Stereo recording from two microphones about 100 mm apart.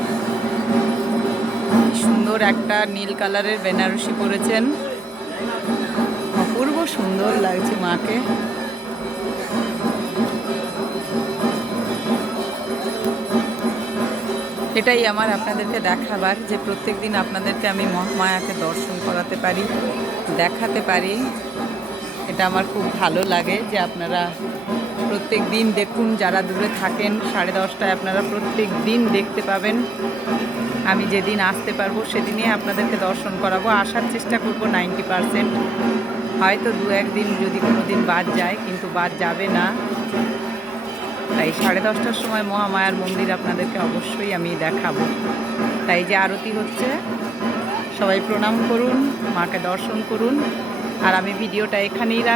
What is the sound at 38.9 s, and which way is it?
Speech, 5° left (ahead or behind).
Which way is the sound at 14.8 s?
10° right (ahead or behind).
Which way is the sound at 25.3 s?
5° right (ahead or behind).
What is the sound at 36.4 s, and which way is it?
Speech, 10° left (ahead or behind).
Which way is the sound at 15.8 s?
25° right (ahead or behind).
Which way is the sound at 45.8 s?
10° left (ahead or behind).